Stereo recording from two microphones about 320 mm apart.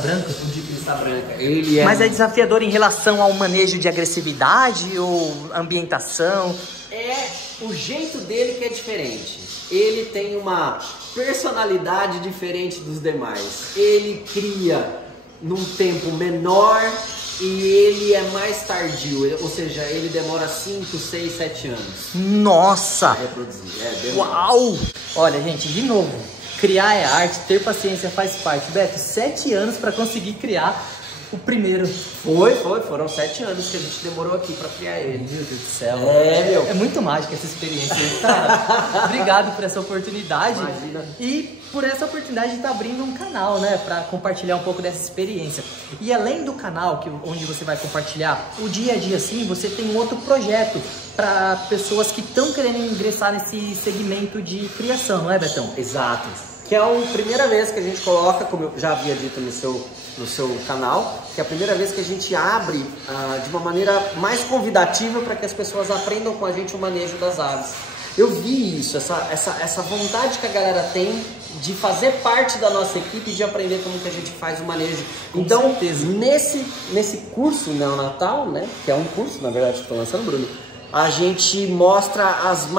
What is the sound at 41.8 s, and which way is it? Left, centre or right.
Speech, centre.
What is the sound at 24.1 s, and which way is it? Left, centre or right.
Speech, centre.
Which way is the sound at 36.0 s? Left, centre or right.
Centre.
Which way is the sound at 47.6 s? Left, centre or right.
Centre.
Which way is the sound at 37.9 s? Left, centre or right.
Centre.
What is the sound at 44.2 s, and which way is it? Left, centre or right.
Speech, centre.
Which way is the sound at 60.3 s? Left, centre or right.
Centre.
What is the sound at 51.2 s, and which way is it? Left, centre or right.
Speech, centre.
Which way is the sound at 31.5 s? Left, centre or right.
Centre.